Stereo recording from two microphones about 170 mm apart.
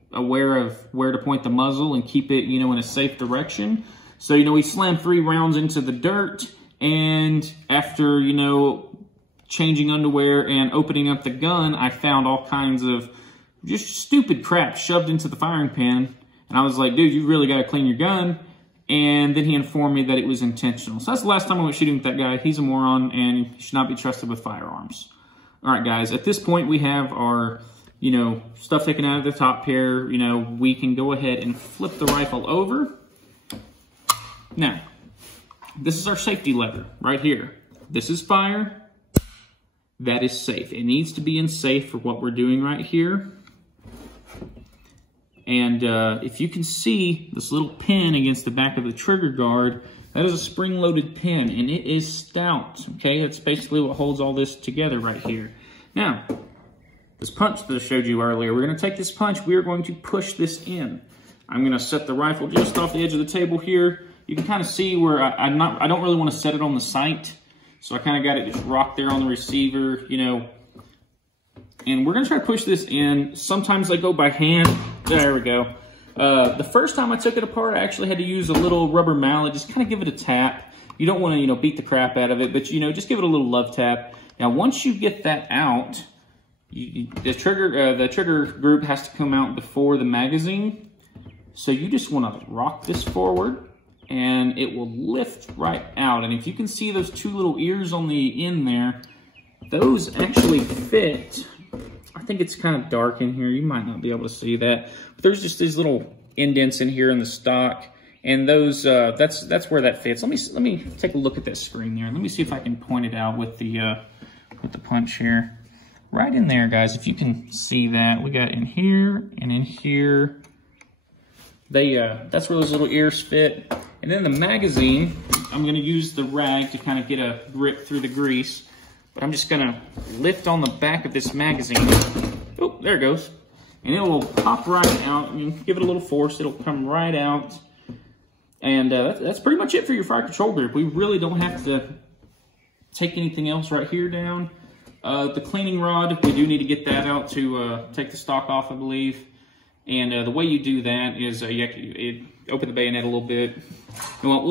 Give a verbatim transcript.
aware of where to point the muzzle and keep it, you know, in a safe direction. So, you know, we slammed three rounds into the dirt, and after, you know, changing underwear and opening up the gun, I found all kinds of just stupid crap shoved into the firing pin. And I was like, dude, you really got to clean your gun. And then he informed me that it was intentional. So that's the last time I went shooting with that guy. He's a moron, and he should not be trusted with firearms. All right, guys, at this point, we have our, you know, stuff taken out of the top here. You know, we can go ahead and flip the rifle over. Now, this is our safety lever right here. This is fire. That is safe. It needs to be in safe for what we're doing right here. And uh, if you can see this little pin against the back of the trigger guard, that is a spring-loaded pin, and it is stout, okay? That's basically what holds all this together right here. Now, this punch that I showed you earlier, we're going to take this punch, we are going to push this in. I'm going to set the rifle just off the edge of the table here. You can kind of see where I, I'm not, I don't really want to set it on the sight, so I kind of got it just rocked there on the receiver, you know. And we're going to try to push this in. Sometimes I go by hand. There we go. Uh, the first time I took it apart, I actually had to use a little rubber mallet. Just kind of give it a tap. You don't want to, you know, beat the crap out of it, but, you know, just give it a little love tap. Now, once you get that out, you, the trigger uh, the trigger group has to come out before the magazine. So you just want to rock this forward, and it will lift right out. And if you can see those two little ears on the end there, those actually fit. I think it's kind of dark in here. You might not be able to see that. But there's just these little indents in here in the stock, and those uh, that's that's where that fits. Let me let me take a look at that screen there. Let me see if I can point it out with the uh, with the punch here. Right in there, guys. If you can see that, we got in here and in here. They uh, that's where those little ears fit. And then the magazine, I'm going to use the rag to kind of get a grip through the grease. But I'm just gonna lift on the back of this magazine. Oh, there it goes. And it will pop right out. You give it a little force, it'll come right out. And uh, that's, that's pretty much it for your fire control grip. We really don't have to take anything else right here down. Uh, the cleaning rod, we do need to get that out to uh, take the stock off, I believe. And uh, the way you do that is uh, you, have to, you open the bayonet a little bit. You want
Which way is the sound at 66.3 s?
35° left (ahead or behind).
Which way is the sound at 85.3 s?
55° left (ahead or behind).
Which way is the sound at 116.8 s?
40° left (ahead or behind).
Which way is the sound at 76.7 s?
30° left (ahead or behind).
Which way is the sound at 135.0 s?
35° left (ahead or behind).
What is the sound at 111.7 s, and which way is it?
Speech, 50° left (ahead or behind).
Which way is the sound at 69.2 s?
35° left (ahead or behind).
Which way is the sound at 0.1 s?
25° left (ahead or behind).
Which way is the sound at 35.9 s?
35° left (ahead or behind).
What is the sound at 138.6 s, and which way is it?
Speech, 40° left (ahead or behind).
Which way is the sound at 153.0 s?
50° left (ahead or behind).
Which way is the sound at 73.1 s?
35° left (ahead or behind).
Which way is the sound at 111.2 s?
60° left (ahead or behind).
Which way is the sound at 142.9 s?
35° left (ahead or behind).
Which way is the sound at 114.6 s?
75° left (ahead or behind).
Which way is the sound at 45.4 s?
35° left (ahead or behind).